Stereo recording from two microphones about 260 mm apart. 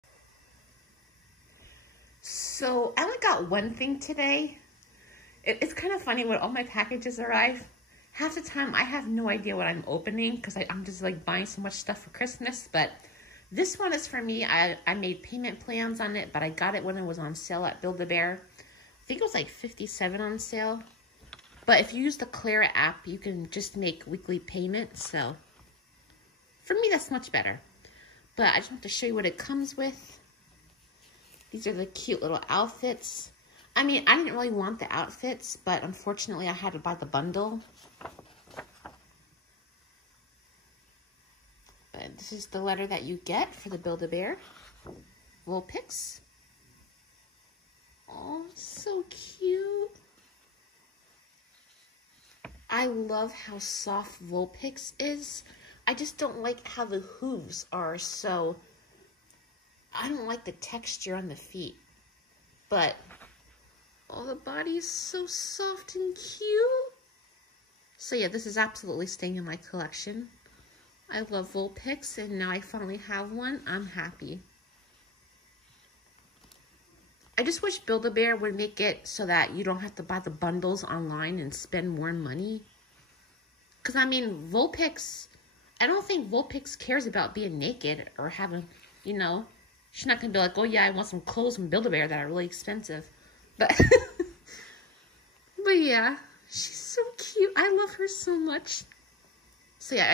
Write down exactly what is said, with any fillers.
So I only got one thing today. It, it's kind of funny when all my packages arrive. Half the time I have no idea what I'm opening because I'm just like buying so much stuff for Christmas. But this one is for me. I, I made payment plans on it, but I got it when it was on sale at Build-A-Bear. I think it was like fifty-seven on sale. But if you use the Clara app, you can just make weekly payments. So for me, that's much better. But I just want to show you what it comes with. These are the cute little outfits. I mean, I didn't really want the outfits, but unfortunately I had to buy the bundle. But this is the letter that you get for the Build-A-Bear. Little pics. Oh, so cute. I love how soft Vulpix is. I just don't like how the hooves are so... I don't like the texture on the feet. But, oh, the body is so soft and cute. So yeah, this is absolutely staying in my collection. I love Vulpix, and now I finally have one. I'm happy. I just wish Build-A-Bear would make it so that you don't have to buy the bundles online and spend more money. Because, I mean, Vulpix, I don't think Vulpix cares about being naked or having, you know, she's not going to be like, oh yeah, I want some clothes from Build-A-Bear that are really expensive. But, but yeah, she's so cute. I love her so much. So yeah,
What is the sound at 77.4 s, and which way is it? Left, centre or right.
Speech, centre.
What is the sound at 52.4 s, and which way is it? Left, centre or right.
Speech, centre.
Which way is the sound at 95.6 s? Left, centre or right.
Centre.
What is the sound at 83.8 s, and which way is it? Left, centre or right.
Speech, centre.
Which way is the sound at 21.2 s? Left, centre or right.
Centre.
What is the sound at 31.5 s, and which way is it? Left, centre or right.
Speech, centre.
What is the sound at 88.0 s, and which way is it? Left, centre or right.
Speech, left.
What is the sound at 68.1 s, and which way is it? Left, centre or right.
Speech, centre.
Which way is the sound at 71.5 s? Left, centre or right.
Centre.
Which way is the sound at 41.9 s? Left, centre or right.
Centre.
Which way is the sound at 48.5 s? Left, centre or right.
Centre.